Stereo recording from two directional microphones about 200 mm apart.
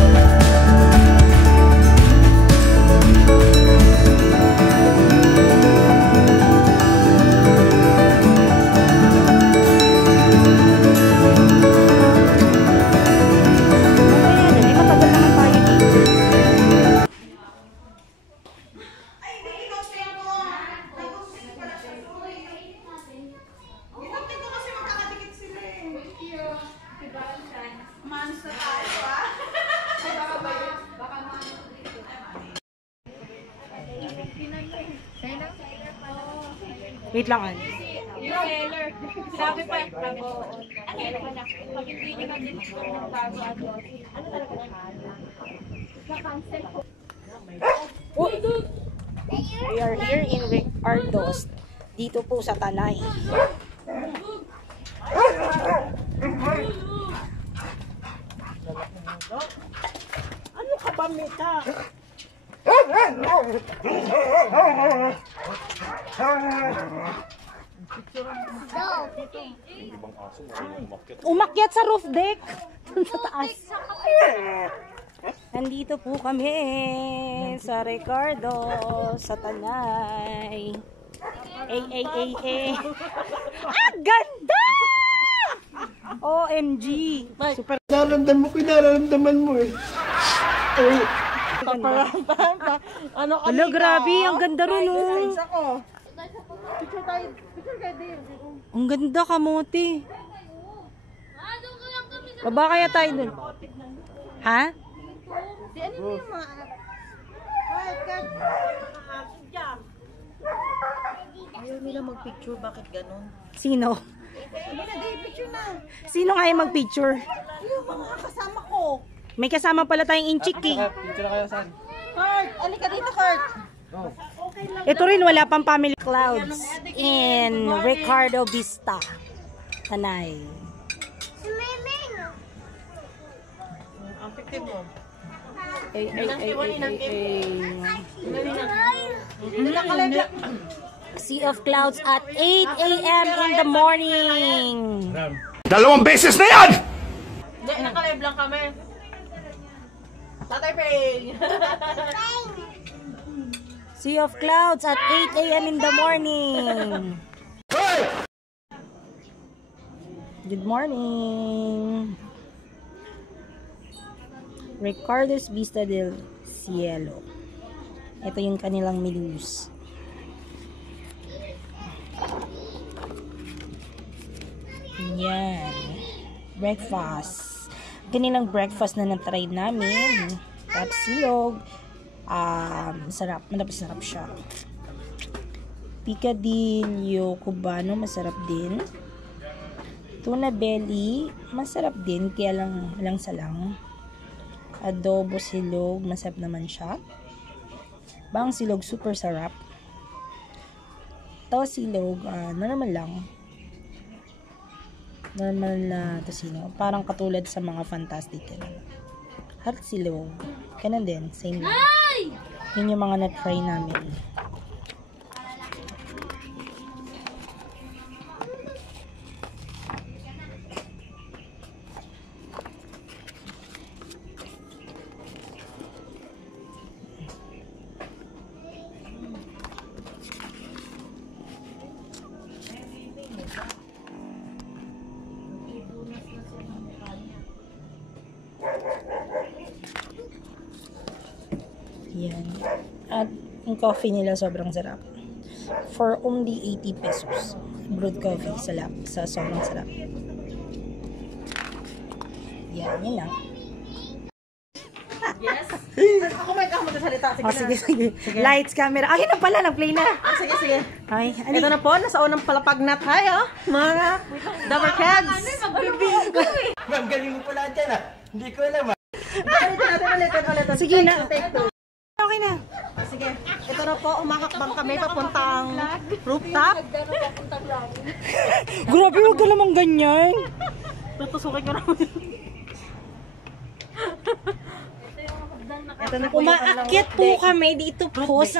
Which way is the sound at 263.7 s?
10° right (ahead or behind).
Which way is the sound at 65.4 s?
Centre (ahead or behind).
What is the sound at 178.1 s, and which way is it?
Speech, centre (ahead or behind).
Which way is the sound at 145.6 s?
Centre (ahead or behind).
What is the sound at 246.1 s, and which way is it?
A woman's voice, 5° left (ahead or behind).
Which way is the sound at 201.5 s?
5° left (ahead or behind).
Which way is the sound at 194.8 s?
5° left (ahead or behind).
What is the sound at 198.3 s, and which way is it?
Speech, centre (ahead or behind).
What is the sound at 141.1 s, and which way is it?
A woman's voice, 15° left (ahead or behind).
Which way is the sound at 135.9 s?
15° left (ahead or behind).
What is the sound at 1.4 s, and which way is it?
Music, centre (ahead or behind).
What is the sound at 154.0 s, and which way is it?
A woman's voice, 15° left (ahead or behind).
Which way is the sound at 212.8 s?
Centre (ahead or behind).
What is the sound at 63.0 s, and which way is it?
Dog, 30° left (ahead or behind).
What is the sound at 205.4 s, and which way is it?
Speech, centre (ahead or behind).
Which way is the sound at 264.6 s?
Centre (ahead or behind).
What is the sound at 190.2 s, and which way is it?
Speech, centre (ahead or behind).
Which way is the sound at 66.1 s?
20° left (ahead or behind).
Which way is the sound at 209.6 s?
5° left (ahead or behind).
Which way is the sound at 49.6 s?
Centre (ahead or behind).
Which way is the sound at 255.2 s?
Centre (ahead or behind).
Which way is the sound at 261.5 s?
15° left (ahead or behind).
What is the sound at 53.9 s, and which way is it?
Dog, centre (ahead or behind).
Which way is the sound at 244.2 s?
Centre (ahead or behind).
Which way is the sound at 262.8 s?
5° left (ahead or behind).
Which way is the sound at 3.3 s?
Centre (ahead or behind).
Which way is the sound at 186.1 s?
5° left (ahead or behind).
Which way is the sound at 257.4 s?
10° right (ahead or behind).